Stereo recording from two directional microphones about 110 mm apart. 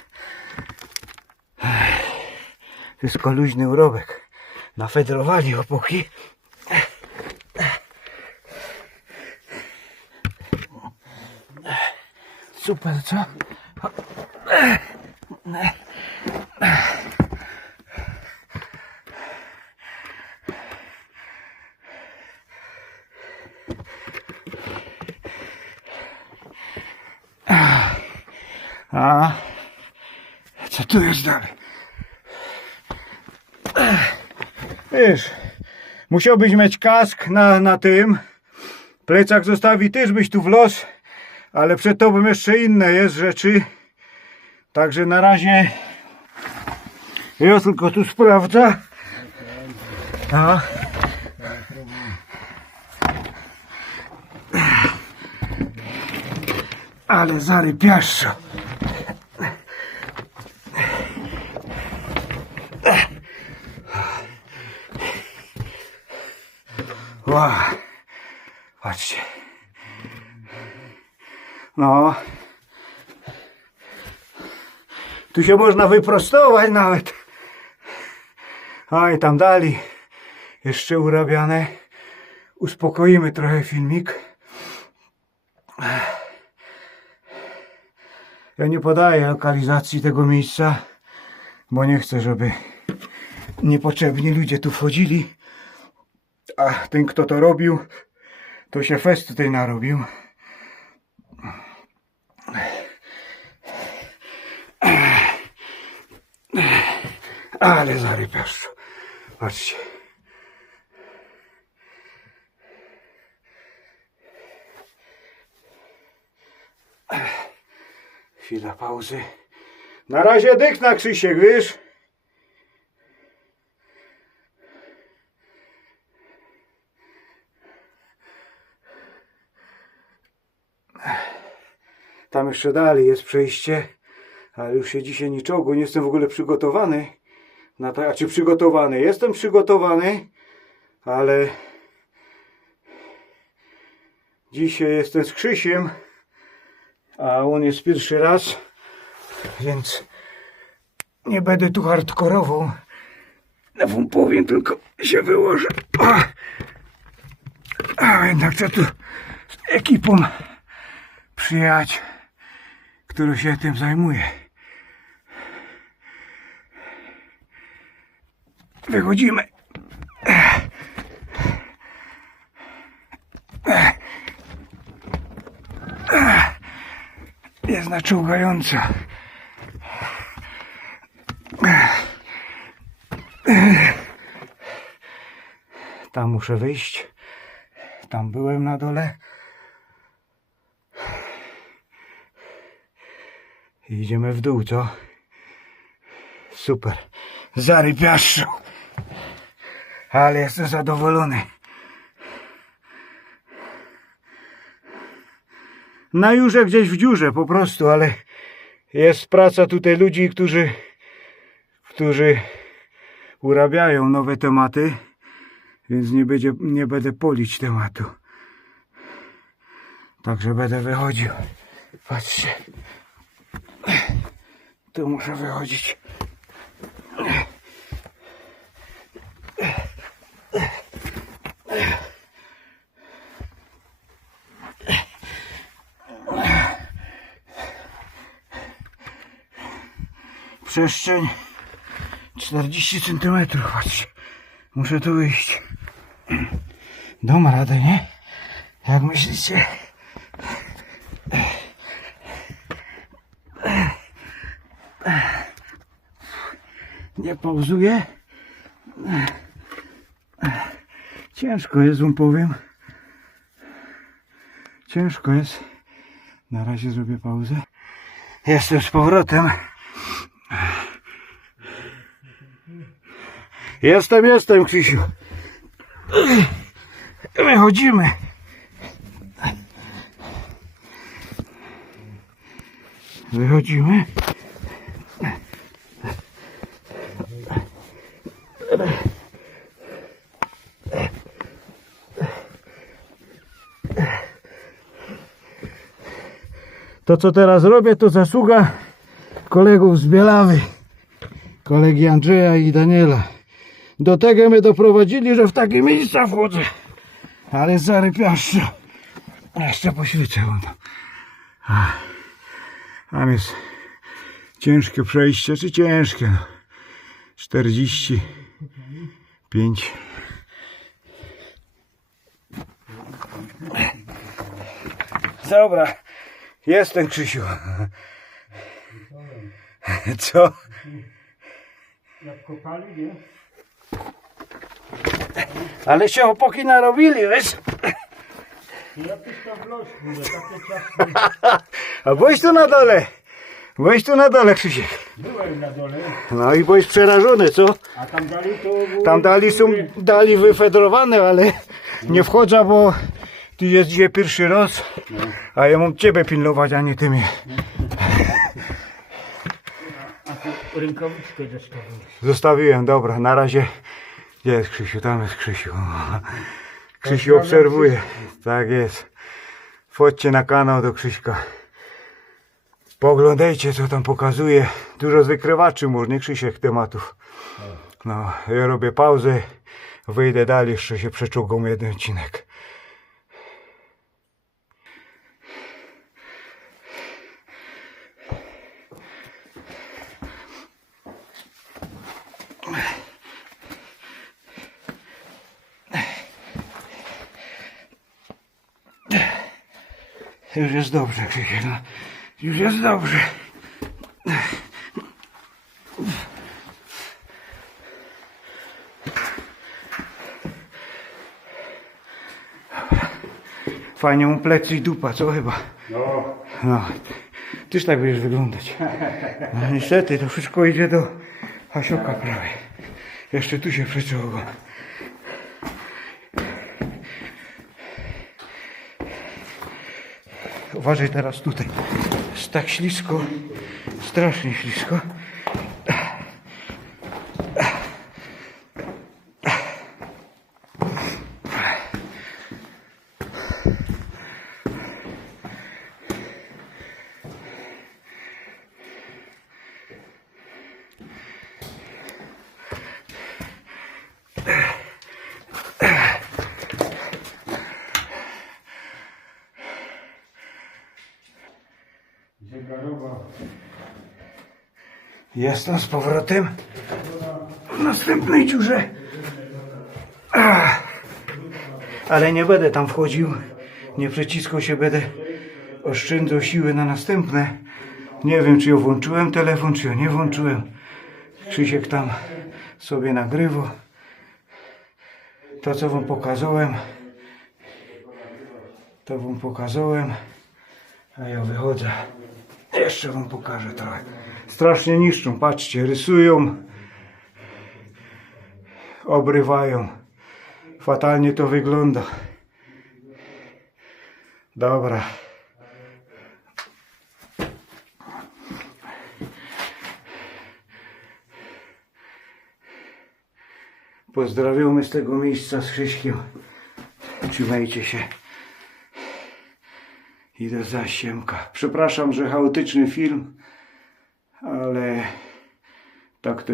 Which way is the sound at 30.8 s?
50° left (ahead or behind).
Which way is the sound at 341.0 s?
10° left (ahead or behind).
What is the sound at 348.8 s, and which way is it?
Speech, 15° left (ahead or behind).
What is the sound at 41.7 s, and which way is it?
Speech, 20° left (ahead or behind).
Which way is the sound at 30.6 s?
90° left.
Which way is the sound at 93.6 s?
50° left (ahead or behind).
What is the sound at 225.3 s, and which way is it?
Speech, 50° left (ahead or behind).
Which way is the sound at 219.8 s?
20° left (ahead or behind).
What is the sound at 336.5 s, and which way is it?
Speech, 15° right (ahead or behind).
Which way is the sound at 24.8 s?
75° left (ahead or behind).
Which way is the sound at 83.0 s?
25° left (ahead or behind).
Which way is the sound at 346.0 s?
20° left (ahead or behind).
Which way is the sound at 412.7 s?
15° left (ahead or behind).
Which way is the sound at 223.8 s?
35° left (ahead or behind).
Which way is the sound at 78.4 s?
20° left (ahead or behind).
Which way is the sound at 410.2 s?
20° left (ahead or behind).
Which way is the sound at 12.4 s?
50° left (ahead or behind).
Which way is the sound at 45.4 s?
90° left.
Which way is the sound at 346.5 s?
40° left (ahead or behind).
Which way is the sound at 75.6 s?
35° left (ahead or behind).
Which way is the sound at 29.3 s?
80° left.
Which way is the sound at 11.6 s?
60° left (ahead or behind).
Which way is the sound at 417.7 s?
5° right (ahead or behind).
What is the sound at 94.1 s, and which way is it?
A man's voice, 35° left (ahead or behind).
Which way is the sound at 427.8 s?
5° left (ahead or behind).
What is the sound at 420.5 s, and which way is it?
Speech, 15° left (ahead or behind).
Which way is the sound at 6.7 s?
70° left (ahead or behind).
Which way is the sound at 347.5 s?
55° left (ahead or behind).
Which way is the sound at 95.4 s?
30° left (ahead or behind).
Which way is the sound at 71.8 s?
10° left (ahead or behind).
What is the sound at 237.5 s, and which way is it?
Gasp, 35° left (ahead or behind).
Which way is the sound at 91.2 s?
30° left (ahead or behind).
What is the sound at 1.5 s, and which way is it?
Gasp, 85° left.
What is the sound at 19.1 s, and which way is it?
Gasp, 30° left (ahead or behind).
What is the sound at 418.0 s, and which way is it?
Speech, 20° right (ahead or behind).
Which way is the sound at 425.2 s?
15° left (ahead or behind).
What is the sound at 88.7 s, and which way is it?
Speech, 40° left (ahead or behind).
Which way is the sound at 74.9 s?
65° left (ahead or behind).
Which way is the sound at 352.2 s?
55° left (ahead or behind).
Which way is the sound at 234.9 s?
90° left.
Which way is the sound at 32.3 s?
30° left (ahead or behind).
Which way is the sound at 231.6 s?
30° left (ahead or behind).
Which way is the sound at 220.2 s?
30° left (ahead or behind).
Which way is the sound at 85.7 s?
30° left (ahead or behind).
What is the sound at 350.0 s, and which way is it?
Speech, 45° left (ahead or behind).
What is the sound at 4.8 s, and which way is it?
Speech, 70° left (ahead or behind).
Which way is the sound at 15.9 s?
50° left (ahead or behind).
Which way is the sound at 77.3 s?
25° left (ahead or behind).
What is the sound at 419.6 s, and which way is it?
A man's voice, centre (ahead or behind).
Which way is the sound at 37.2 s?
15° left (ahead or behind).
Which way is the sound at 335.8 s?
Centre (ahead or behind).